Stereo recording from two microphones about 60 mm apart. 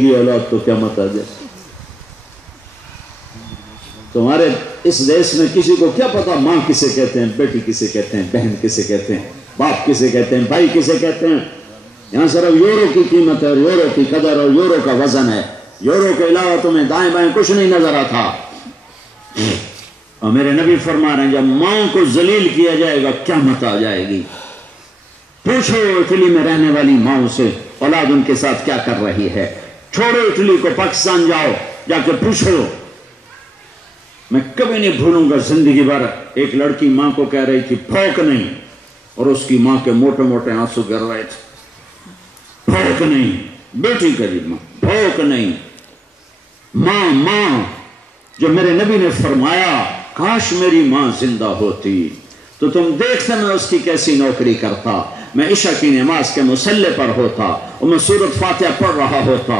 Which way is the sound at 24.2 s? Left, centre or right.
Left.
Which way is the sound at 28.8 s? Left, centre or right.
Centre.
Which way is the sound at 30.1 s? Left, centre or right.
Centre.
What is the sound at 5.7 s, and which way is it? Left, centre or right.
A man's voice, left.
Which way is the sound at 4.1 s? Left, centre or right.
Left.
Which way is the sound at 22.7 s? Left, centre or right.
Centre.